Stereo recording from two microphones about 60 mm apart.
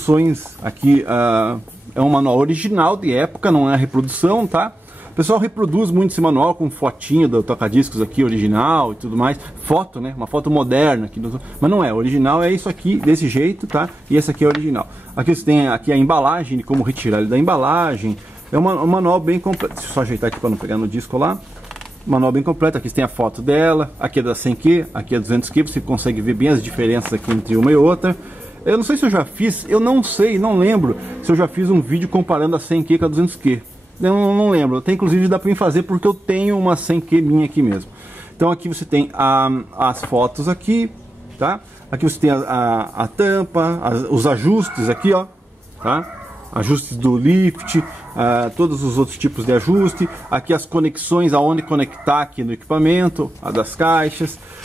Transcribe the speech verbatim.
Aqui uh, é um manual original de época, não é a reprodução, tá? O pessoal reproduz muito esse manual com fotinho do toca-discos aqui, original e tudo mais. Foto, né? Uma foto moderna aqui. Do... Mas não é, original é isso aqui, desse jeito, tá? E esse aqui é original. Aqui você tem aqui a embalagem, de como retirar ele da embalagem. É uma, um manual bem completo. Deixa eu só ajeitar aqui para não pegar no disco lá. Manual bem completo, aqui você tem a foto dela. Aqui é da cem Q, aqui é duzentos Q. Você consegue ver bem as diferenças aqui entre uma e outra. Eu não sei se eu já fiz, eu não sei, não lembro se eu já fiz um vídeo comparando a cem Q com a duzentos Q. Eu não, não lembro, até inclusive dá para fazer porque eu tenho uma cem Q minha aqui mesmo. Então aqui você tem a, as fotos aqui, tá? Aqui você tem a, a, a tampa, as, os ajustes aqui, ó, tá? Ajustes do lift, uh, todos os outros tipos de ajuste. Aqui as conexões, aonde conectar aqui no equipamento, a das caixas.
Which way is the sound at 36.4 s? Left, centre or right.
Right.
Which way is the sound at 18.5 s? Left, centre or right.
Right.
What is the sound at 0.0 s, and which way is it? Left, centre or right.
Speech, right.